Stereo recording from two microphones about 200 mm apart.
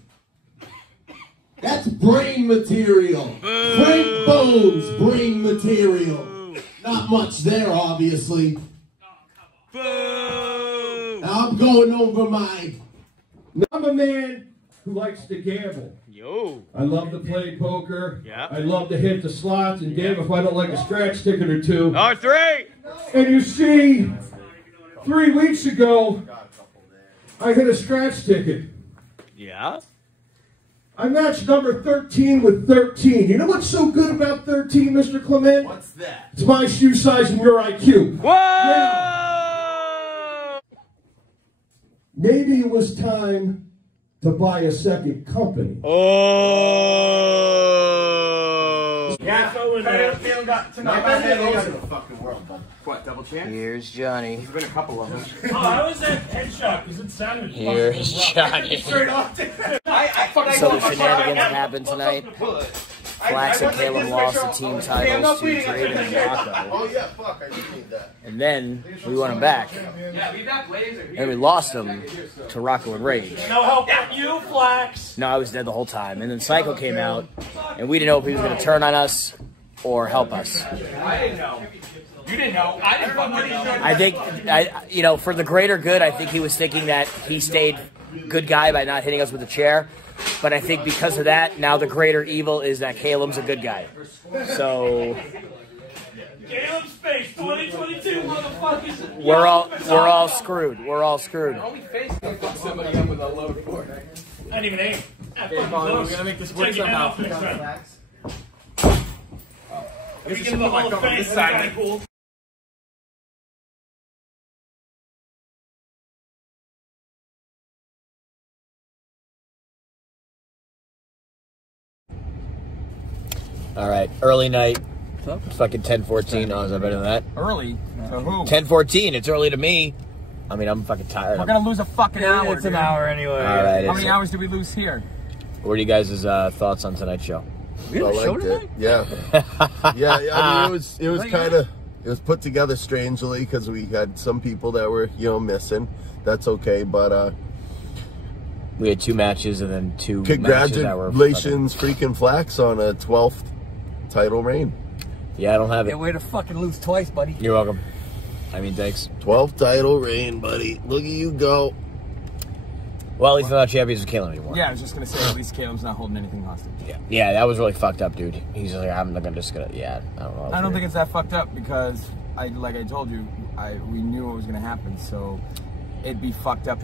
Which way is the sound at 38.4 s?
5° right (ahead or behind).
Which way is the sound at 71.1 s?
10° right (ahead or behind).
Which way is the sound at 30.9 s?
10° left (ahead or behind).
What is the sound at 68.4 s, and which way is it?
A man's voice, 15° left (ahead or behind).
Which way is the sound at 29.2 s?
5° right (ahead or behind).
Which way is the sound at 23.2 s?
10° left (ahead or behind).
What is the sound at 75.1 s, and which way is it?
A man's voice, 15° left (ahead or behind).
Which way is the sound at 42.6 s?
10° right (ahead or behind).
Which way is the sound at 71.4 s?
10° left (ahead or behind).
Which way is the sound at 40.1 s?
15° left (ahead or behind).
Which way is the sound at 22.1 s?
Centre (ahead or behind).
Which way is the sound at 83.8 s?
15° left (ahead or behind).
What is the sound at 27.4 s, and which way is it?
Speech, 10° left (ahead or behind).